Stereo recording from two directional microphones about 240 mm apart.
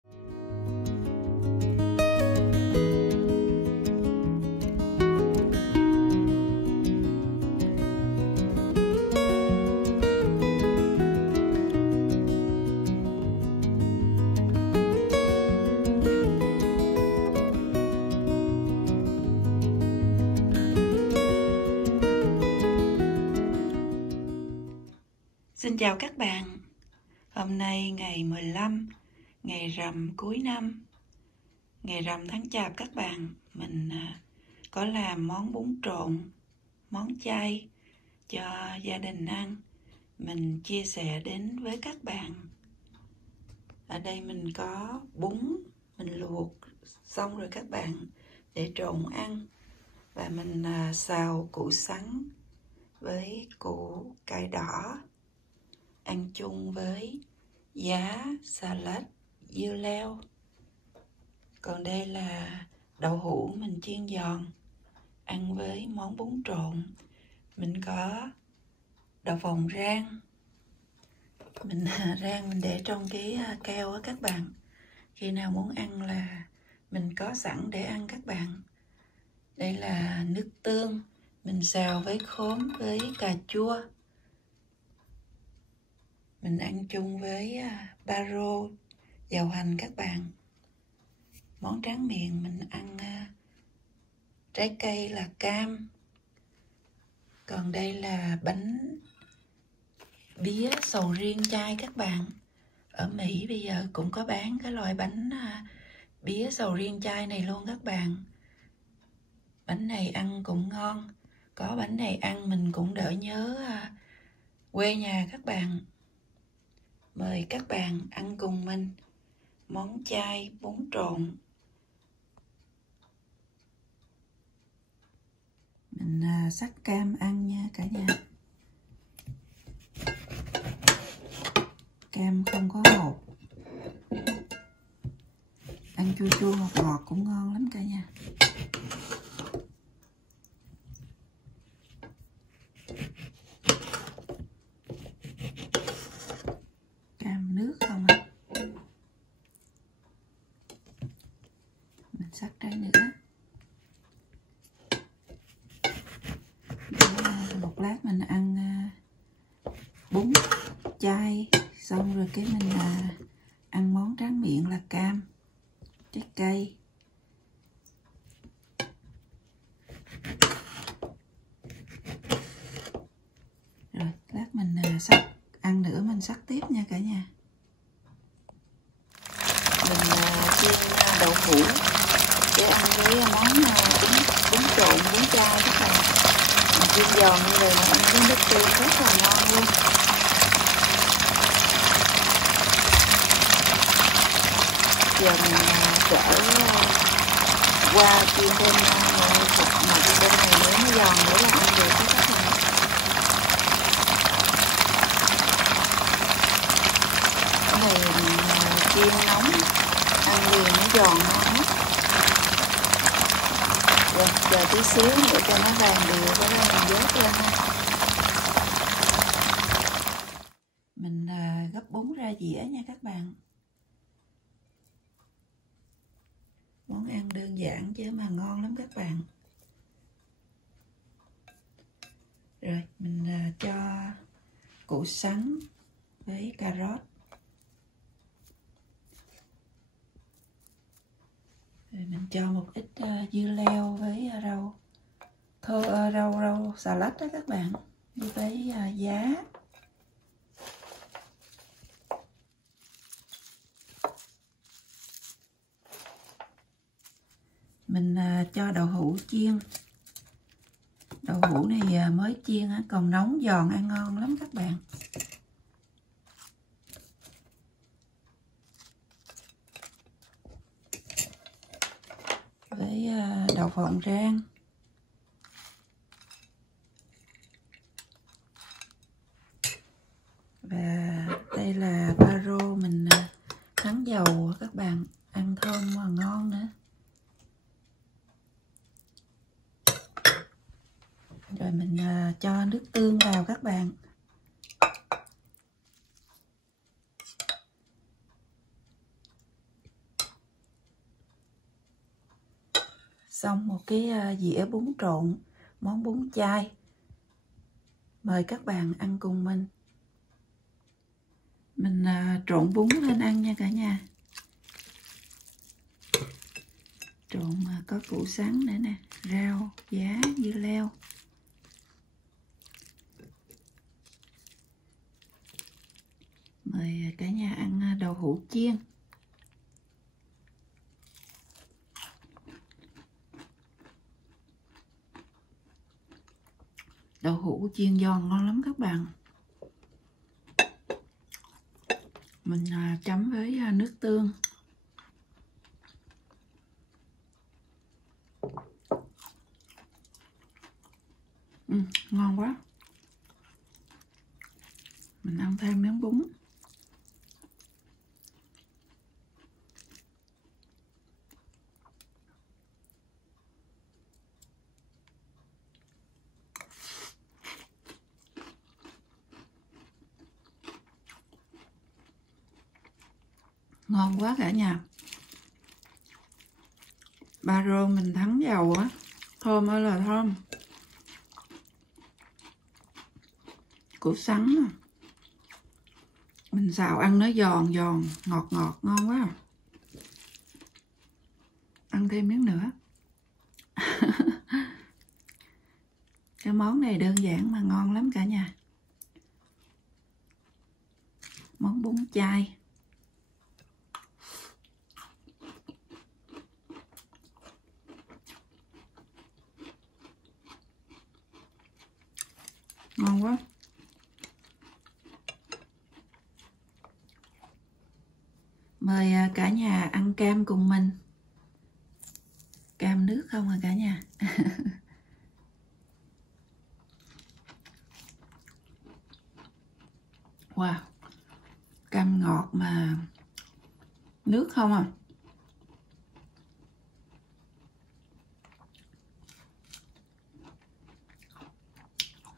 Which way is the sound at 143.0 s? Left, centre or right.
Centre.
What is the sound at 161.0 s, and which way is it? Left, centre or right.
Dishes, centre.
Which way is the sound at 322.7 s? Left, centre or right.
Centre.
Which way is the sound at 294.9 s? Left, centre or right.
Right.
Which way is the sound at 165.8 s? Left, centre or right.
Centre.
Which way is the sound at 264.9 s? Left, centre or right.
Right.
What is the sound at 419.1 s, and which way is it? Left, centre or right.
Speech, centre.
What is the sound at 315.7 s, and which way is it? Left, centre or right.
Speech, centre.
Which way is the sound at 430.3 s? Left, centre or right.
Centre.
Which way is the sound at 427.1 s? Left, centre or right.
Centre.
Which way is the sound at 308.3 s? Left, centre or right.
Centre.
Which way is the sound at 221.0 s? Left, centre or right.
Right.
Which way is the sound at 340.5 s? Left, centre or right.
Centre.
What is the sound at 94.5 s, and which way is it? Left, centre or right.
A woman's voice, centre.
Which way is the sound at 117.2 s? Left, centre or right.
Centre.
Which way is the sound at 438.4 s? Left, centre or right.
Centre.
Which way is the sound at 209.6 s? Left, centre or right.
Centre.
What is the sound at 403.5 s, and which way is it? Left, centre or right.
Bathtub, centre.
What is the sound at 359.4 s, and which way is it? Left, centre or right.
Biting, centre.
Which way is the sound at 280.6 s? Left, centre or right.
Centre.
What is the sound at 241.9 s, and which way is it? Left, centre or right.
Speech, right.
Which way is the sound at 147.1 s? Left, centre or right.
Centre.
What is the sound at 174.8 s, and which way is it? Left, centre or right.
Dishes, right.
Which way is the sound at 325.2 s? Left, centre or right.
Centre.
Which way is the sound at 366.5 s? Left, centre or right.
Centre.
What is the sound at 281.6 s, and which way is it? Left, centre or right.
Speech, centre.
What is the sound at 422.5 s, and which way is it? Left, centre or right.
Speech, centre.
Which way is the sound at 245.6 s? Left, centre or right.
Centre.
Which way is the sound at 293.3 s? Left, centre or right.
Centre.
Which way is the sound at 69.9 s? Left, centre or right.
Centre.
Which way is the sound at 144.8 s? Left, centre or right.
Centre.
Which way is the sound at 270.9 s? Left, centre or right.
Right.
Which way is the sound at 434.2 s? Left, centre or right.
Centre.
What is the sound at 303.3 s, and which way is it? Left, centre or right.
A woman's voice, centre.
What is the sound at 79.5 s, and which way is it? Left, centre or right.
Speech, centre.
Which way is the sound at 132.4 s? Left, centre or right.
Right.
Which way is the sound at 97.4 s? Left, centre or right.
Centre.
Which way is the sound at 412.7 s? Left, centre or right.
Centre.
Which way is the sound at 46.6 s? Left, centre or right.
Centre.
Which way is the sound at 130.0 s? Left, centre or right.
Right.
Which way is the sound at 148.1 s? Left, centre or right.
Right.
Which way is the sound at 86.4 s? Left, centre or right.
Centre.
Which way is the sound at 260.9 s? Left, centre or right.
Centre.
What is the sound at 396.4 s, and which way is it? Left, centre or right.
Speech, centre.